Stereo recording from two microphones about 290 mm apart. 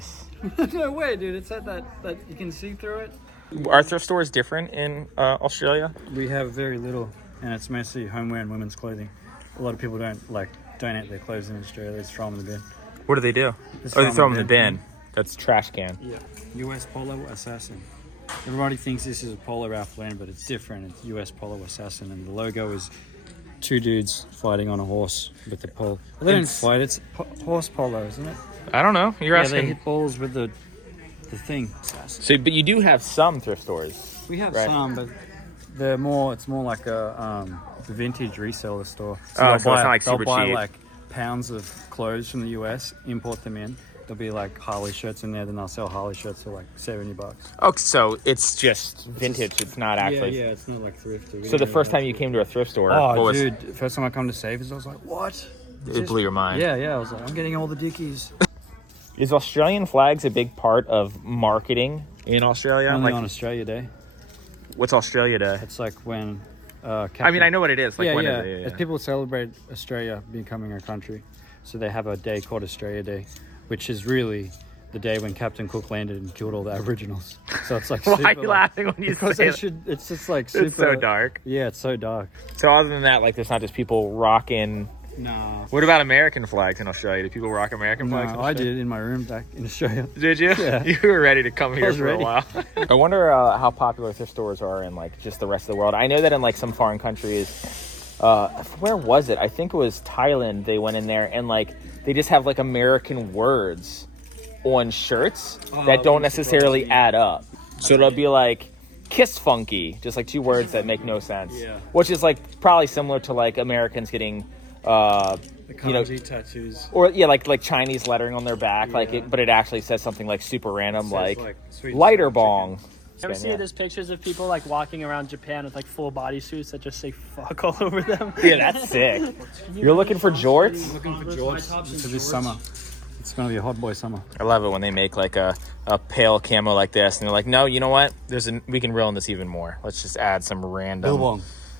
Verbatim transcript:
No way, dude. It said that, that you can see through it. Are thrift stores different in uh, Australia? We have very little, and it's mostly homeware and women's clothing. A lot of people don't like donate their clothes in Australia. They just throw them in the bin. What do they do? Just oh, they throw them in the bin. That's trash can. Yeah. U S Polo Assassin. Everybody thinks this is a Polo Ralph Lauren, but it's different. It's U S Polo Assassin, and the logo is two dudes fighting on a horse with the pole. Well, they it's, don't fight. It's po horse polo, isn't it? I don't know. You're yeah, asking. They hit balls with the the thing. Assassin. So, but you do have some thrift stores. We have right? some, but they're more. It's more like a um, vintage reseller store. So oh, so buy, it's not like super they'll buy cheap. Like pounds of clothes from the U S, import them in. There'll be like Harley shirts in there, then they'll sell Harley shirts for like seventy bucks. Oh, so it's just vintage. It's not actually. Yeah, yeah, it's not like thrift. So the first time you came to a thrift store, oh, what dude, was... first time I come to Savers, I was like, what? It just... blew your mind. Yeah, yeah. I was like, I'm getting all the Dickies. Is Australian flags a big part of marketing in Australia? Only like on Australia Day. What's Australia Day? It's like when. Uh, Captain... I mean, I know what it is. Like yeah, when yeah. It, yeah, yeah. As people celebrate Australia becoming a country, so they have a day called Australia Day, which is really the day when Captain Cook landed and killed all the Aboriginals. So it's like. Why super, are you laughing when you because say it? Should, it's just like super. It's so dark. Yeah, it's so dark. So other than that, like, there's not just people rocking. No. What about American flags in Australia? Do people rock American no, flags? No, I did in my room back in Australia. Did you? Yeah. You were ready to come here for ready. a while. I wonder uh, how popular thrift stores are in like just the rest of the world. I know that in like some foreign countries. Uh, where was it? I think it was Thailand. They went in there and like. They just have like American words on shirts oh, that don't necessarily add up. So it'll be like kiss funky, just like two words that make no sense. Yeah. Which is like probably similar to like Americans getting uh the kanji you know, tattoos. Or yeah, like like Chinese lettering on their back, yeah. like it, but it actually says something like super random like, like lighter bong. You ever see yeah. those pictures of people like walking around Japan with like full bodysuits that just say fuck all over them? Yeah, that's sick. You're looking for jorts? I'm looking for jorts for this summer. It's going to be a hot boy summer. I love it when they make like a, a pale camo like this and they're like, no, you know what? There's a, we can ruin this even more. Let's just add some random... Billabong.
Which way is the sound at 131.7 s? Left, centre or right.
Right.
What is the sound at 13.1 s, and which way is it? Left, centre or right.
Speech, centre.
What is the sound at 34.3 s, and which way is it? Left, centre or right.
Speech, left.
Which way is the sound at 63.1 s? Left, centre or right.
Centre.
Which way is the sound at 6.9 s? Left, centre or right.
Centre.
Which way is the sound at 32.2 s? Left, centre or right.
Centre.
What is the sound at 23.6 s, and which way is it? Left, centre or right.
Speech, left.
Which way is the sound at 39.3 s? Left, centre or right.
Centre.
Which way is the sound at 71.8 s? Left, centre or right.
Centre.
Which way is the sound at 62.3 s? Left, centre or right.
Right.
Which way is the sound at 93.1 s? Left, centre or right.
Centre.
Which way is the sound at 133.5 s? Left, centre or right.
Centre.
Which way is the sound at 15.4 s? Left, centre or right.
Centre.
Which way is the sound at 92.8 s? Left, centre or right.
Right.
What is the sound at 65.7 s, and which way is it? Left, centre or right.
Speech, centre.